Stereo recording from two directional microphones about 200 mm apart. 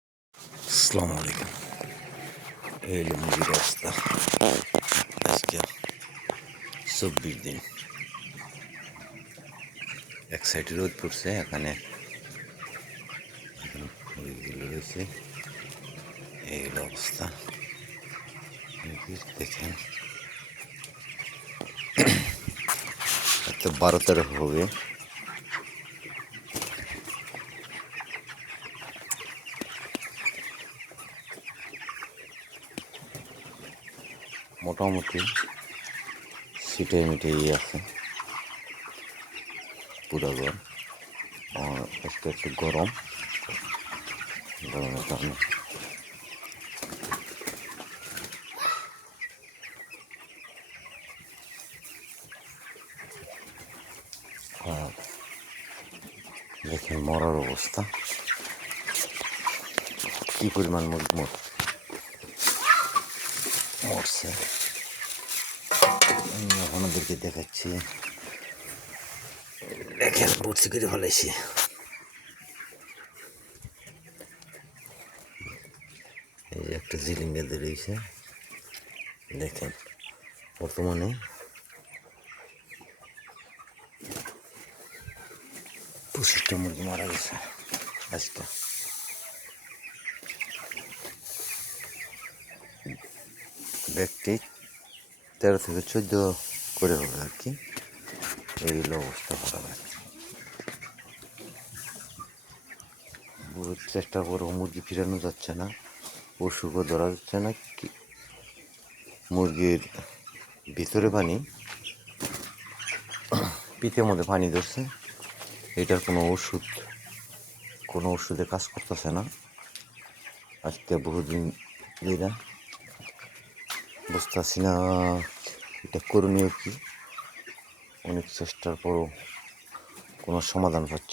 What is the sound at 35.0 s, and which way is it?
Speech, centre (ahead or behind).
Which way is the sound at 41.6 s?
15° right (ahead or behind).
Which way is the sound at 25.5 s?
5° left (ahead or behind).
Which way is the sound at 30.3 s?
15° right (ahead or behind).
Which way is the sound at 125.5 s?
20° right (ahead or behind).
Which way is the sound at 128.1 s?
15° right (ahead or behind).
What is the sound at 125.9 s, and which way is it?
Speech, 20° right (ahead or behind).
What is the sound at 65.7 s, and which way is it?
Stir, 30° left (ahead or behind).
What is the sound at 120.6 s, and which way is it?
Speech, 10° right (ahead or behind).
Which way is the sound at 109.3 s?
Centre (ahead or behind).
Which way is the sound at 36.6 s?
25° right (ahead or behind).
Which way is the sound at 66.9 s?
20° left (ahead or behind).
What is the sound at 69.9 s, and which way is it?
Speech, 5° left (ahead or behind).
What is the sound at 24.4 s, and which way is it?
Speech, 5° right (ahead or behind).